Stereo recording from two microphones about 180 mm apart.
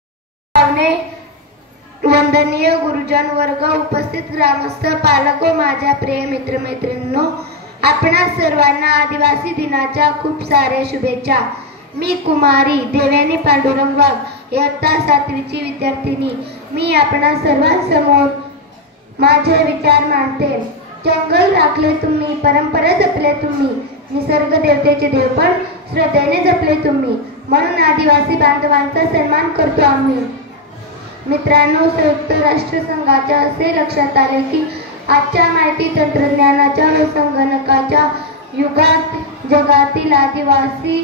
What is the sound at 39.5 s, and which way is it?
A woman's voice, 65° right (ahead or behind).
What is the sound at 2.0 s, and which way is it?
Speech, 65° right (ahead or behind).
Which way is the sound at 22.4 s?
65° right (ahead or behind).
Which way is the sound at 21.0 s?
65° right (ahead or behind).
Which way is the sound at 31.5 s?
60° right (ahead or behind).